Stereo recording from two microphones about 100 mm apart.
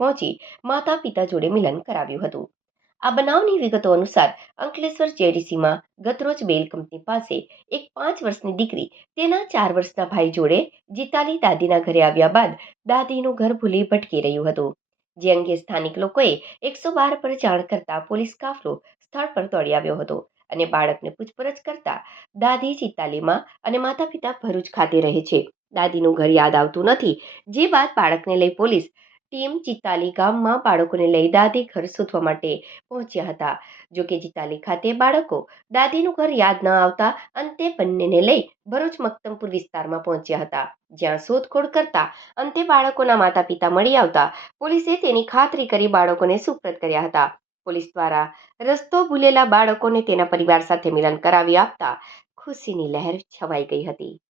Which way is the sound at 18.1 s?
15° right (ahead or behind).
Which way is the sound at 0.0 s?
20° right (ahead or behind).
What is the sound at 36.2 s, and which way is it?
A woman's voice, 25° right (ahead or behind).